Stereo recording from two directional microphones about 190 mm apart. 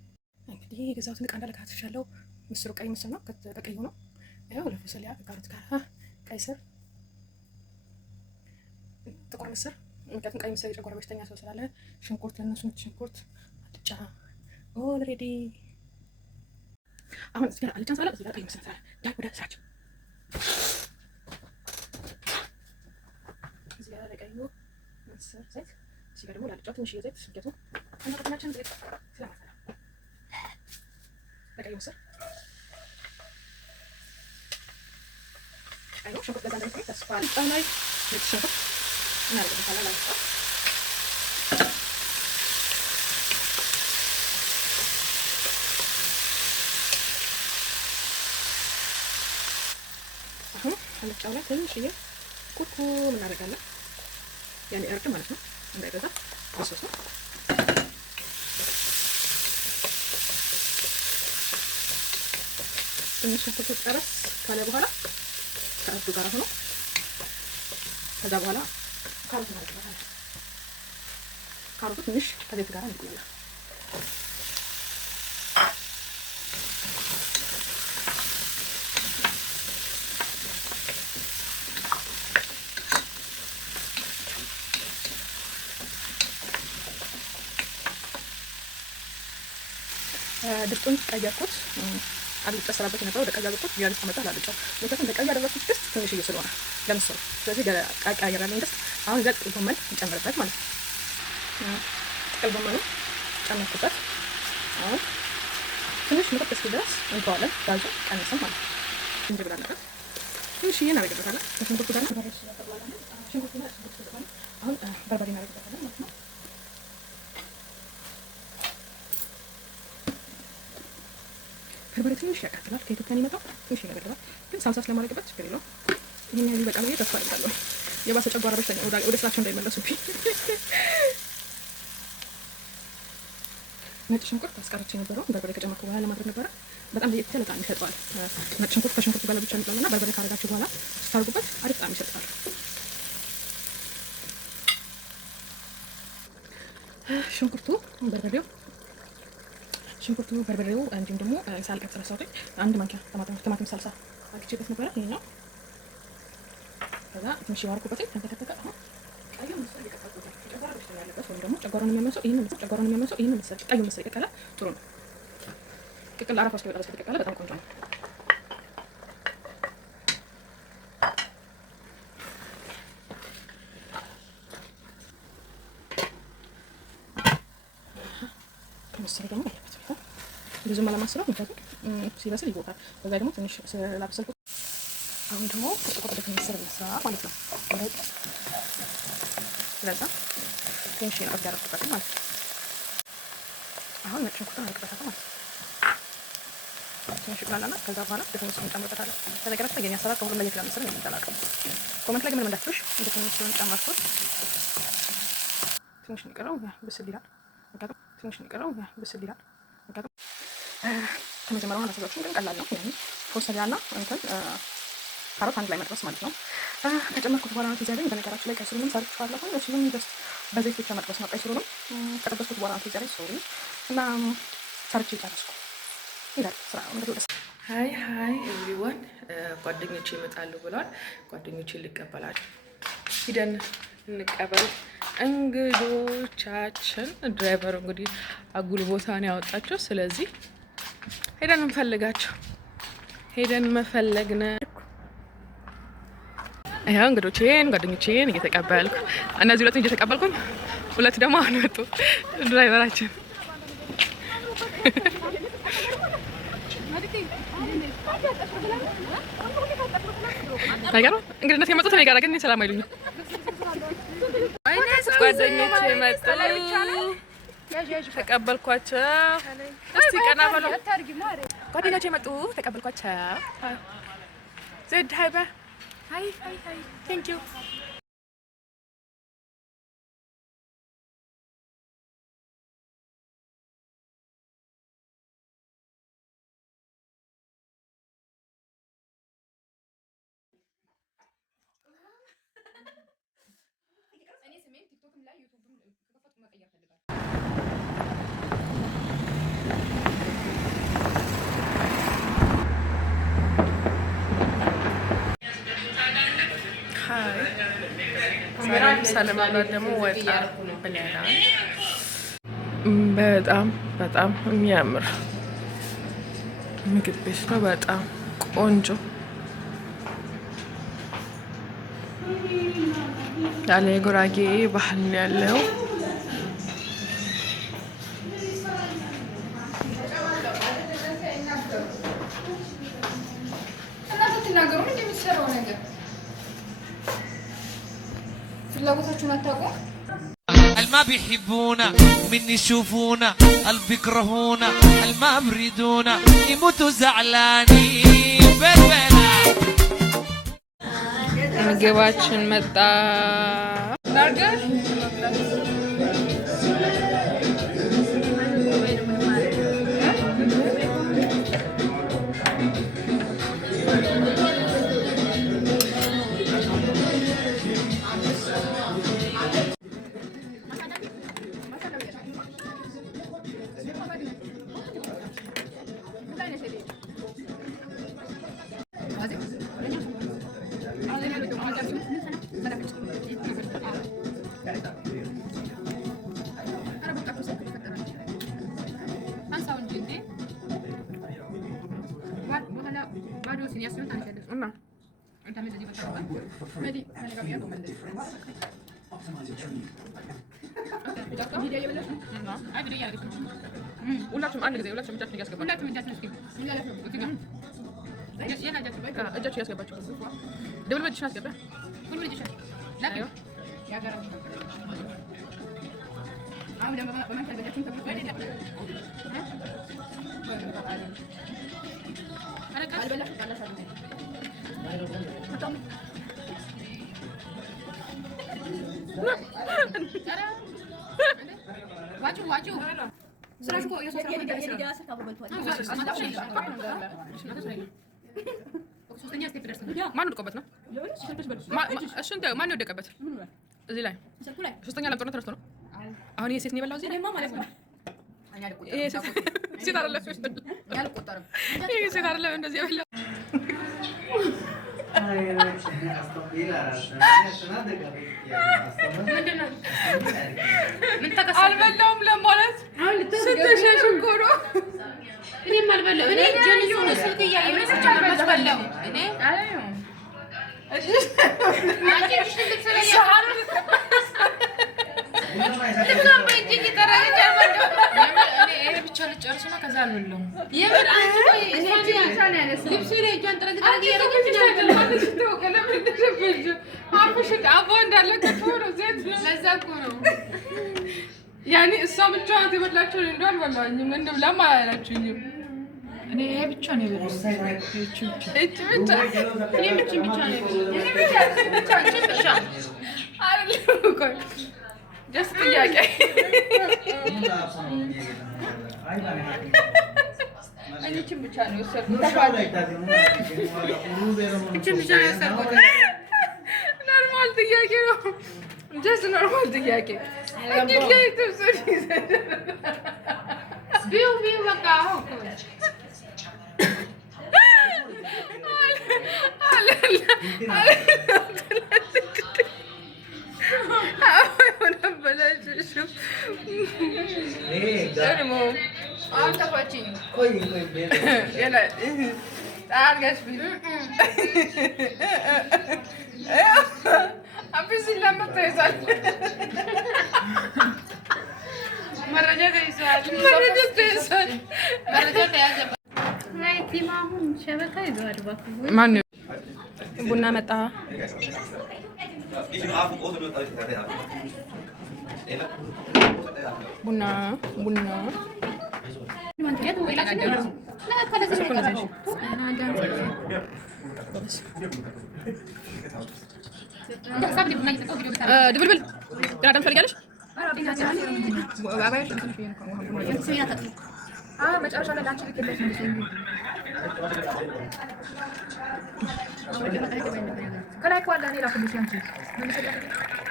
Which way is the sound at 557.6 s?
Centre (ahead or behind).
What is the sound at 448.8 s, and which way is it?
A woman's voice, centre (ahead or behind).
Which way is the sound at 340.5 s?
Centre (ahead or behind).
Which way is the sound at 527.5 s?
30° left (ahead or behind).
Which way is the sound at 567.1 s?
15° right (ahead or behind).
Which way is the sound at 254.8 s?
Centre (ahead or behind).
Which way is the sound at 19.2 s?
Centre (ahead or behind).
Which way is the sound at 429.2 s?
Centre (ahead or behind).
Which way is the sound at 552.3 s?
25° right (ahead or behind).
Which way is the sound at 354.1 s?
15° right (ahead or behind).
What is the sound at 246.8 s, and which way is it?
Speech, centre (ahead or behind).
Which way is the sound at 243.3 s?
Centre (ahead or behind).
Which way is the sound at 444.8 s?
Centre (ahead or behind).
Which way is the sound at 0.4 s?
15° left (ahead or behind).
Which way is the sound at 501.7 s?
30° left (ahead or behind).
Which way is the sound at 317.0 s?
5° right (ahead or behind).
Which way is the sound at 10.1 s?
15° left (ahead or behind).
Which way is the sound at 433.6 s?
50° right (ahead or behind).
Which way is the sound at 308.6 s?
5° right (ahead or behind).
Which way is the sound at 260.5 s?
Centre (ahead or behind).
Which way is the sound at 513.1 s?
15° left (ahead or behind).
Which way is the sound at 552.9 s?
15° right (ahead or behind).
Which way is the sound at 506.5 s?
15° left (ahead or behind).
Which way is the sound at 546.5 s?
20° left (ahead or behind).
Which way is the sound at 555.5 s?
30° right (ahead or behind).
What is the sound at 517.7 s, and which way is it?
Speech, 5° left (ahead or behind).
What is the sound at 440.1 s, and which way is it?
A woman's voice, centre (ahead or behind).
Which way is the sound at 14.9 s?
10° left (ahead or behind).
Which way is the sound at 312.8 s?
10° right (ahead or behind).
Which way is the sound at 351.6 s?
5° right (ahead or behind).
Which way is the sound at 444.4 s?
25° right (ahead or behind).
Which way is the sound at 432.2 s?
70° right (ahead or behind).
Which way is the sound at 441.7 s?
Centre (ahead or behind).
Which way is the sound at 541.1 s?
Centre (ahead or behind).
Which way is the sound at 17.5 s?
35° right (ahead or behind).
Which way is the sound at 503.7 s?
20° left (ahead or behind).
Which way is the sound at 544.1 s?
20° left (ahead or behind).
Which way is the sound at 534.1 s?
10° left (ahead or behind).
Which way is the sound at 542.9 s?
Centre (ahead or behind).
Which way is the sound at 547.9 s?
10° left (ahead or behind).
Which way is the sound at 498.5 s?
35° left (ahead or behind).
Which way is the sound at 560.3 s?
5° right (ahead or behind).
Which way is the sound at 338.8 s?
35° right (ahead or behind).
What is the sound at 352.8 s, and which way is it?
Music, 5° right (ahead or behind).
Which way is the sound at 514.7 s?
15° right (ahead or behind).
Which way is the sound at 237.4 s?
Centre (ahead or behind).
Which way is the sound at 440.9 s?
25° right (ahead or behind).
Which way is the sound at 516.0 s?
20° left (ahead or behind).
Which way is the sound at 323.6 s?
Centre (ahead or behind).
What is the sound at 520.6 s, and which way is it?
Speech, 5° left (ahead or behind).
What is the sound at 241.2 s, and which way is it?
Speech, centre (ahead or behind).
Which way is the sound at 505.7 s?
5° left (ahead or behind).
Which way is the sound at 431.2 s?
Centre (ahead or behind).